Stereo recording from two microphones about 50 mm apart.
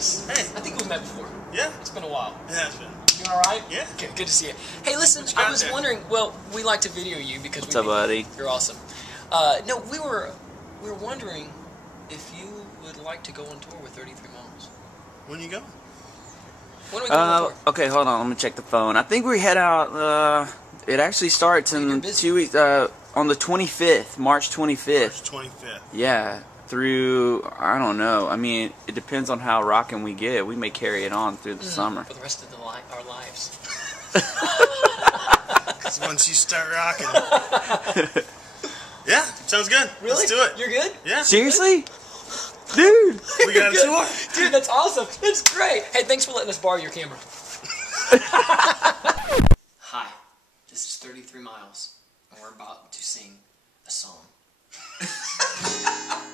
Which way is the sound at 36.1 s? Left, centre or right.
Centre.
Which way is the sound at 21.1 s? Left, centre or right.
Left.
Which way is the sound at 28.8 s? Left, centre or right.
Centre.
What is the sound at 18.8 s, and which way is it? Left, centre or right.
Speech, centre.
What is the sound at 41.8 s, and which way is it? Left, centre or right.
Dog, centre.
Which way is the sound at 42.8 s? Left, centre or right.
Centre.